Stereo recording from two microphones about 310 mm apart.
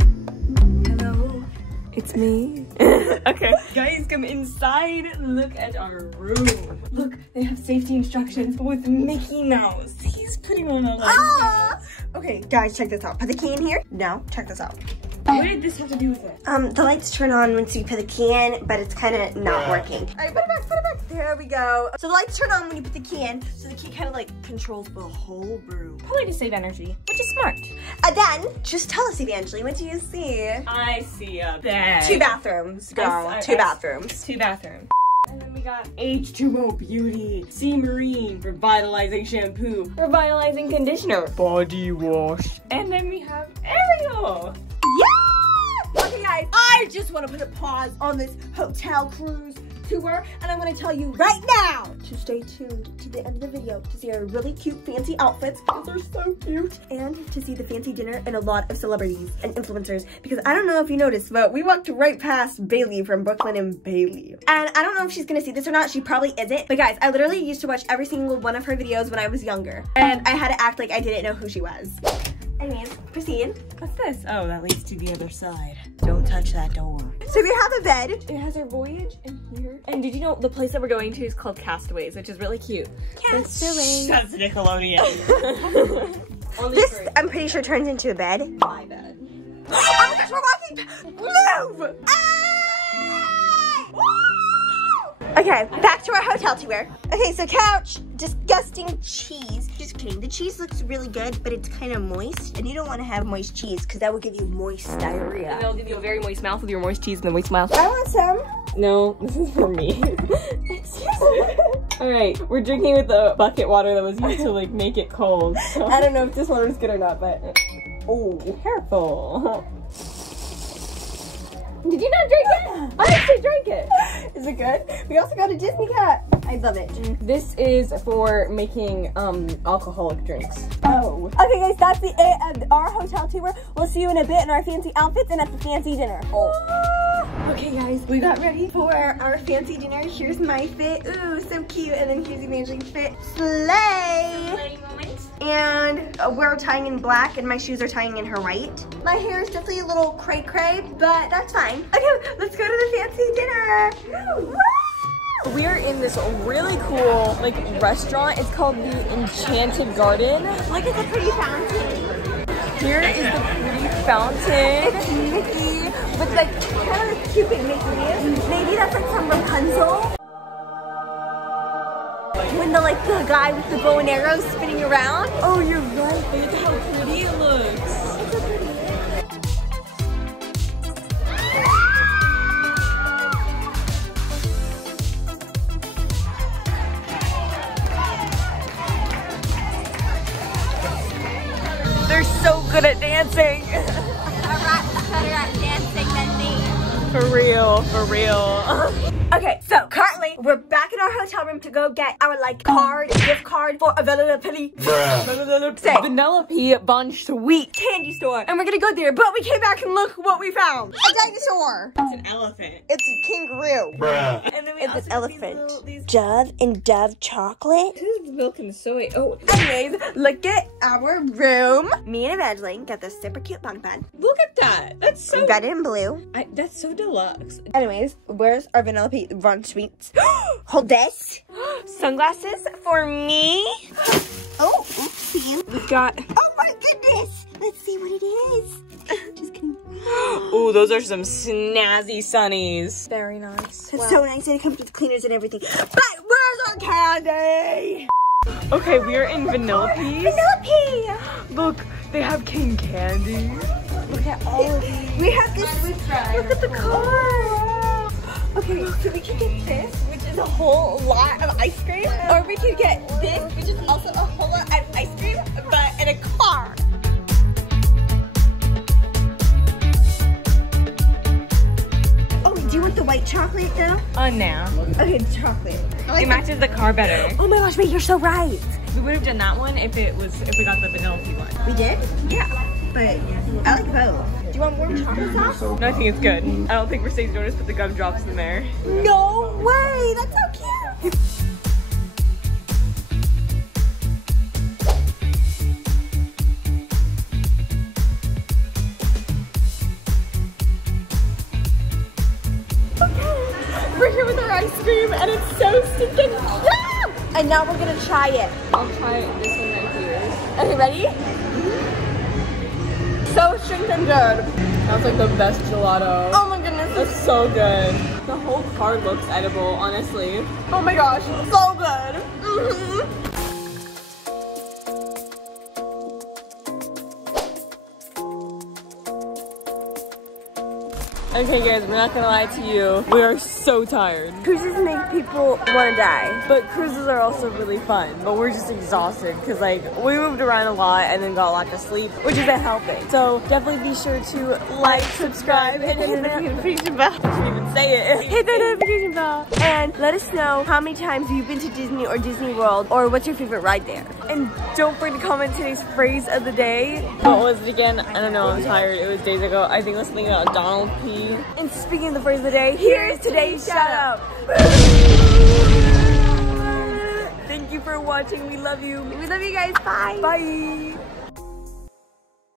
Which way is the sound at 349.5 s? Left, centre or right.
Centre.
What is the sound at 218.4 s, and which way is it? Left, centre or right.
A woman's voice, centre.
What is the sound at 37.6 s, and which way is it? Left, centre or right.
Music, left.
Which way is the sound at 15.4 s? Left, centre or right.
Left.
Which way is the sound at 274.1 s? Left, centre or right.
Centre.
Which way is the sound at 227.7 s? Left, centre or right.
Centre.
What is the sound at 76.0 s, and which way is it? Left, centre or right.
A woman's voice, centre.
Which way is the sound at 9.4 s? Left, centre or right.
Left.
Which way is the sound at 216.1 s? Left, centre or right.
Right.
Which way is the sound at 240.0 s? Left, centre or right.
Centre.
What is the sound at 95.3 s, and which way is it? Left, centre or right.
A woman's voice, centre.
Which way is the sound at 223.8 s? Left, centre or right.
Left.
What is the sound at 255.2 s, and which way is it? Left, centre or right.
A woman's voice, right.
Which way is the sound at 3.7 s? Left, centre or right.
Right.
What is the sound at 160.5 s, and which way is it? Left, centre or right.
Child singing, centre.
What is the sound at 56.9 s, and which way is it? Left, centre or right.
Speech, centre.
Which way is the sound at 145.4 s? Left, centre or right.
Centre.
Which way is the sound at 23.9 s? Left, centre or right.
Centre.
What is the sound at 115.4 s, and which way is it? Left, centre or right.
A woman's voice, centre.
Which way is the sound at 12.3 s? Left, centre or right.
Centre.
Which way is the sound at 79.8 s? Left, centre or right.
Centre.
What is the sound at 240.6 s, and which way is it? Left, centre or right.
Speech, centre.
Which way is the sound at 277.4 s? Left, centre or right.
Centre.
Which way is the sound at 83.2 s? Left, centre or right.
Left.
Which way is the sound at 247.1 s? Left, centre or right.
Centre.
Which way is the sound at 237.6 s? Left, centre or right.
Centre.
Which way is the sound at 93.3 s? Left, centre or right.
Right.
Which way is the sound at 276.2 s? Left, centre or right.
Centre.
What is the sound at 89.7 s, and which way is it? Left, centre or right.
A woman's voice, centre.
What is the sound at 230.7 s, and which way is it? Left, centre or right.
A woman's voice, centre.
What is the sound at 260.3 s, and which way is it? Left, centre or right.
Speech, right.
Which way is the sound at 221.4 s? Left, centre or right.
Centre.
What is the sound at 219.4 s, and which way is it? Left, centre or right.
A woman's voice, centre.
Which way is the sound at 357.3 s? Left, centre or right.
Centre.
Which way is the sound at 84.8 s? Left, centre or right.
Centre.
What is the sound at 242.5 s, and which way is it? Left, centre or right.
A woman's voice, centre.